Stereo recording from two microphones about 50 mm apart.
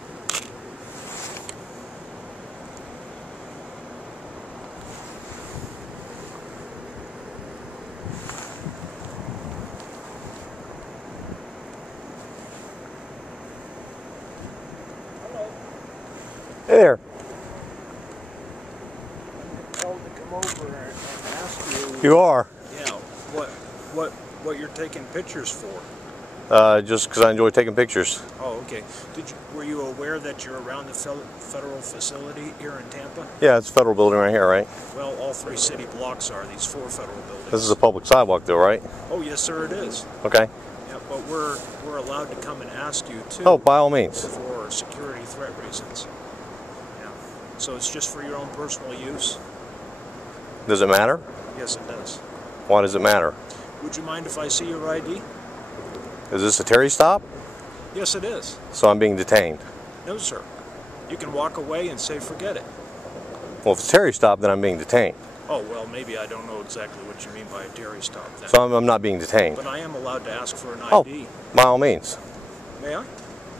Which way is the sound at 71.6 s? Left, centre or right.
Centre.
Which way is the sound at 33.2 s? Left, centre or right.
Centre.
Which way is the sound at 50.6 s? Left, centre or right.
Centre.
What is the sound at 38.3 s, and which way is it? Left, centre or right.
Speech, centre.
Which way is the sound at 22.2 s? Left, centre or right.
Centre.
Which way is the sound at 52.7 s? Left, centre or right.
Centre.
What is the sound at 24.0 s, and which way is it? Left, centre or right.
Speech, centre.